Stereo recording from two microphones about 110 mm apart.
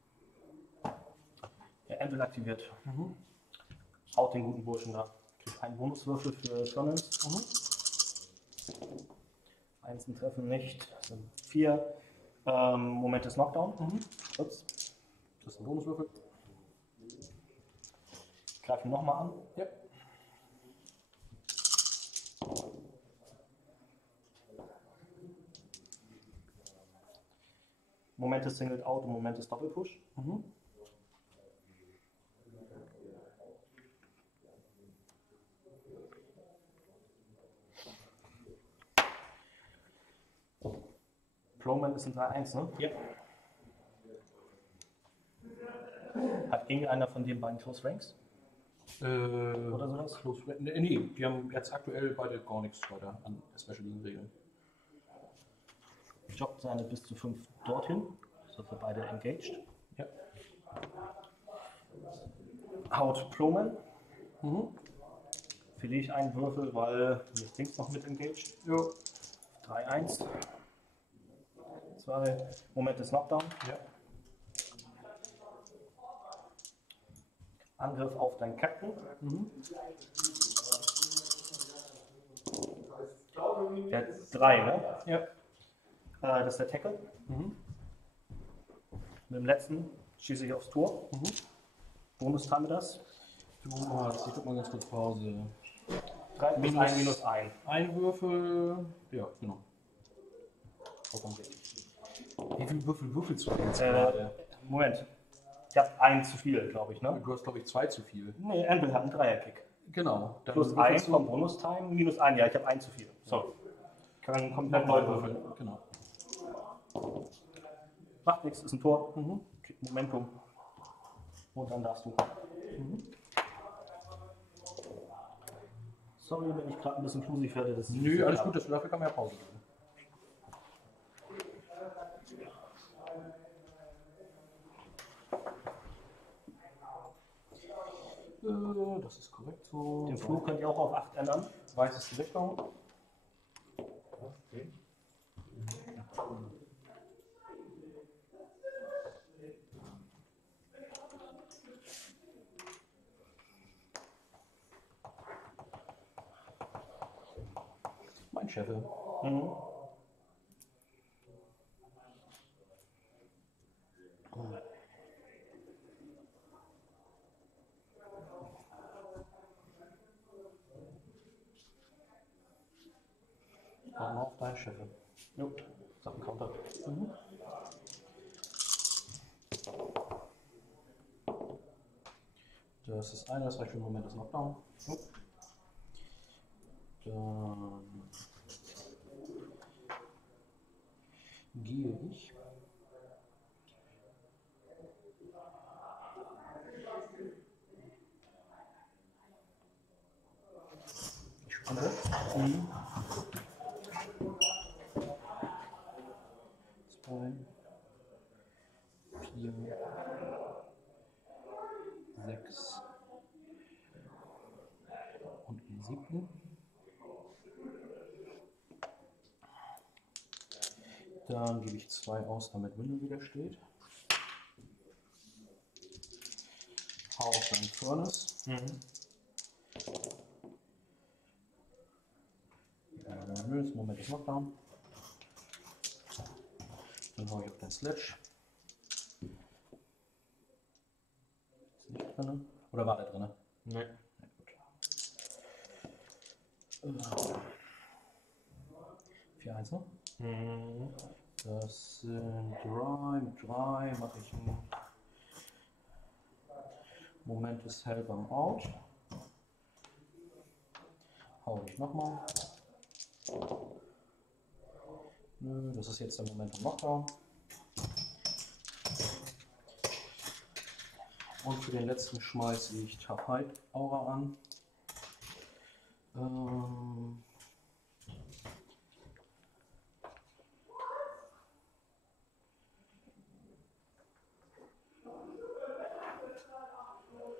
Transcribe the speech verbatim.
Ja, Ampel aktiviert. Mhm. Haut den guten Burschen da. Kriegt einen Bonuswürfel für Sonnens. Mhm. Einzeln treffen nicht. Das sind vier. Ähm, Moment des Knockdown. Mhm. Ups. Das ist ein Bonuswürfel. Ich greife ihn nochmal an. Ja. Moment ist Singled Out und Moment ist Doppelpush. Mhm. Plowman ist ein drei eins, ne? Ja. Hat irgendeiner von den beiden Close Ranks? Äh, Oder sowas? Close Rank? Nee, nee, die haben jetzt aktuell beide gar nichts weiter an Special-Regeln. Jobbt seine bis zu fünf dorthin, so für beide engaged. Ja. Haut Plowman. Mhm. Verliere ich einen Würfel, weil jetzt Dings noch mit engaged. Ja. drei eins. Zwei. Moment des Knockdown. Ja. Angriff auf deinen Captain. Mhm. Der hat drei, ne? Ja. Äh, das ist der Tackle. Mhm. Mit dem letzten schieße ich aufs Tor. Mhm. Bonus-Time das. Du hast, ich guck mal ganz kurz Pause. drei minus eins minus eins. Ein Würfel. Ja, genau. Vollkommen richtig. Wie viele Würfel würfelst du jetzt äh, gerade? Moment. Ich habe einen zu viel, glaube ich, ne? Du hast, glaube ich, zwei zu viel. Nee, Ampel hat einen Dreierkick. Genau. Dann plus eins vom Bonus-Time, minus ein. Ja, ich habe einen zu viel. Sorry. Ich kann komplett neu würfeln. Genau. Macht nichts, ist ein Tor. Mhm. Kriegt Momentum. Und dann darfst du. Mhm. Sorry, wenn ich gerade ein bisschen flusig werde. Das Nö, alles gut, dafür kann man ja Pause geben. Das ist korrekt so. Den Flug könnt ihr auch auf acht ändern. Weißes die Deckung. Okay. Mein Chef. Mhm. Auf deinen Chef. Jo, Sachen Counter. Mhm. Das ist einer, das reicht für den Moment des Knockdown. Jo. Dann gehe ich. Ich spanne. Mhm. vier, sechs und den siebten. Dann gebe ich zwei aus, damit Windel wieder steht. Hau auf seinen Furnace. Mhm. Ja, Müll, Moment des Knockdown. Dann hau ich auf den Sledge. Ist nicht drin? Oder war der drin? Nein. Ja, gut. vier eins, ne? Mhm. Das sind drei, mit drei mache ich einen Moment des Hellbam Out. Hau ich nochmal. Nö, das ist jetzt der Moment vom Knockdown. Und für den letzten schmeiße ich Tough Hide Aura an. Ähm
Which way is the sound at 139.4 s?
Centre (ahead or behind).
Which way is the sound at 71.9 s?
25° right (ahead or behind).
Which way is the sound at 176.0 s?
25° right (ahead or behind).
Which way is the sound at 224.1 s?
Centre (ahead or behind).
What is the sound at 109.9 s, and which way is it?
Speech, 25° left (ahead or behind).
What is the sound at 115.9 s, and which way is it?
Typing, 25° right (ahead or behind).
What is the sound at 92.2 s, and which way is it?
Speech, 30° right (ahead or behind).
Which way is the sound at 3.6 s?
25° right (ahead or behind).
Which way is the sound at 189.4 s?
30° right (ahead or behind).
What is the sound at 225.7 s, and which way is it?
Bird, 25° left (ahead or behind).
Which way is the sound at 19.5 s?
25° left (ahead or behind).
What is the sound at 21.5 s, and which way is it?
Typing, 25° right (ahead or behind).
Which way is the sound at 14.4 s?
25° right (ahead or behind).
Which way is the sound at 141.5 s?
25° left (ahead or behind).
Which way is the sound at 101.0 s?
20° right (ahead or behind).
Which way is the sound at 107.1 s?
25° left (ahead or behind).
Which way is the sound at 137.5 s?
25° left (ahead or behind).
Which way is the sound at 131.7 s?
25° left (ahead or behind).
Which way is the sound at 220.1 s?
10° left (ahead or behind).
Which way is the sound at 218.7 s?
20° left (ahead or behind).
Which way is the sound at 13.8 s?
10° right (ahead or behind).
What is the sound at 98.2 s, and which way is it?
Speech, 25° left (ahead or behind).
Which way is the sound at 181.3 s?
10° left (ahead or behind).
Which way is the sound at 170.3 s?
20° left (ahead or behind).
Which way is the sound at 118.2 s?
25° right (ahead or behind).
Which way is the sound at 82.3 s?
15° right (ahead or behind).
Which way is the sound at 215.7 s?
15° left (ahead or behind).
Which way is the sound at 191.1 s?
25° left (ahead or behind).